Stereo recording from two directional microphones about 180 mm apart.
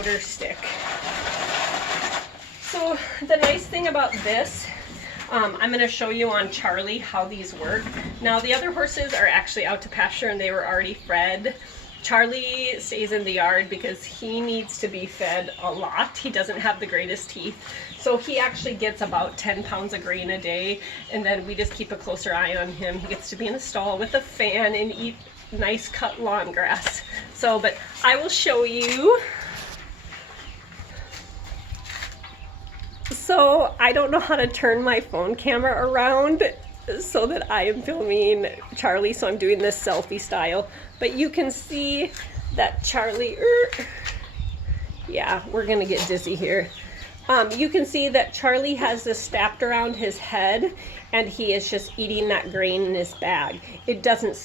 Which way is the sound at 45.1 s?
10° right (ahead or behind).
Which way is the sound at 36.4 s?
10° right (ahead or behind).